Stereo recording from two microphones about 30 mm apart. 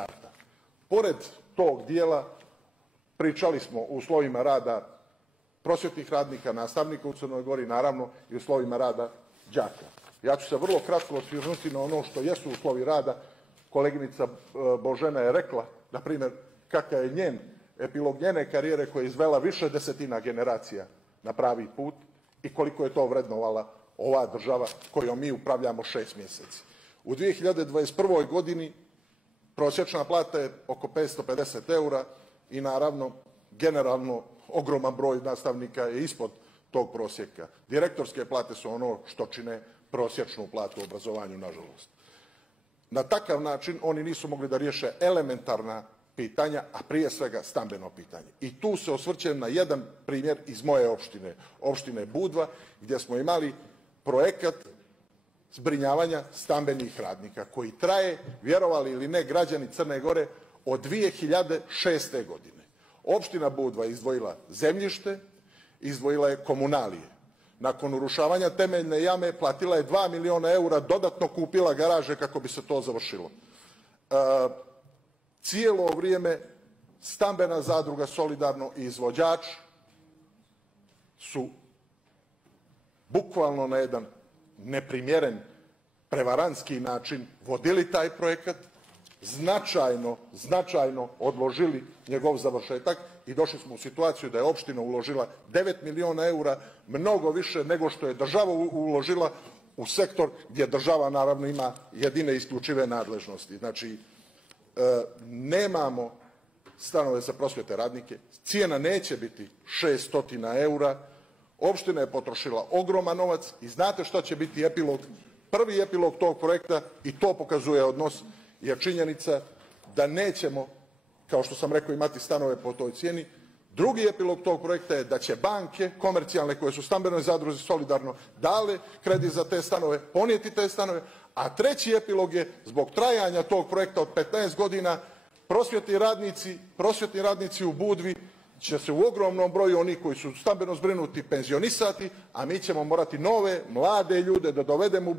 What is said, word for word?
nafta. Pored tog dijela pričali smo o uslovima rada prosvjetnih radnika, nastavnika u Crnoj Gori, naravno i uslovima rada đaka. Ja ću se vrlo kratko osvrnuti na ono što jesu uslovi rada. Koleginica Božena je rekla, na primjer, kakav je njen epilog njene karijere koja je izvela više desetina generacija na pravi put i koliko je to vrednovala ova država kojom mi upravljamo šest mjeseci. U dvije hiljade dvadeset prvoj godini prosječna plata je oko petsto pedeset eura i naravno generalno ogroman broj nastavnika je ispod tog prosjeka. Direktorske plate su ono što čine prosječnu platu u obrazovanju, nažalost. Na takav način oni nisu mogli da riješe elementarna pitanja, a prije svega stambeno pitanje. I tu se osvrćem na jedan primjer iz moje opštine, opštine Budva, gdje smo imali projekat zbrinjavanja stambenih radnika koji traje, vjerovali ili ne, građani Crne Gore od dvije hiljade šeste. godine. Opština Budva je izdvojila zemljište, izdvojila je komunalije. Nakon urušavanja temeljne jame platila je dva miliona eura, dodatno kupila garaže kako bi se to završilo. E, cijelo vrijeme stambena zadruga Solidarno i izvođač su bukvalno na jedan neprimjeren, prevarantski način vodili taj projekat, značajno, značajno odložili njegov završetak i došli smo u situaciju da je opština uložila devet miliona eura, mnogo više nego što je država uložila u sektor gdje država naravno ima jedine isključive nadležnosti. Znači, e, nemamo stanove za prosvjetne radnike, cijena neće biti šesto eura, opština je potrošila ogroman novac i znate što će biti epilog, prvi epilog tog projekta i to pokazuje odnos, jer činjenica da nećemo, kao što sam rekao, imati stanove po toj cijeni. Drugi epilog tog projekta je da će banke komercijalne koje su stambenoj zadruzi Solidarno dale kredit za te stanove, ponijeti te stanove, a treći epilog je zbog trajanja tog projekta od petnaest godina prosvjetni radnici, prosvjetni radnici u Budvi će se u ogromnom broju onih koji su stambeno zbrinuti penzionisati, a mi ćemo morati nove, mlade ljude da dovedemo u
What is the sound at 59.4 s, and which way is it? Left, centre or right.
Speech, centre.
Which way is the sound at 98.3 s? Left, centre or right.
Centre.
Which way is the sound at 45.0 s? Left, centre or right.
Right.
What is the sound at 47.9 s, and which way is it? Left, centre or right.
A man's voice, right.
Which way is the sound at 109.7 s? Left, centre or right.
Right.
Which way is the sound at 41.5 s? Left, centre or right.
Right.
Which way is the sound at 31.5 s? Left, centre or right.
Right.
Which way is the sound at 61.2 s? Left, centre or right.
Right.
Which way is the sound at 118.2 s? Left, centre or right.
Right.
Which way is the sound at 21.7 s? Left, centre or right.
Centre.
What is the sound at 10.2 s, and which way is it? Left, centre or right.
Speech, right.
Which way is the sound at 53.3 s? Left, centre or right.
Centre.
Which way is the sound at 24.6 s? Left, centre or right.
Right.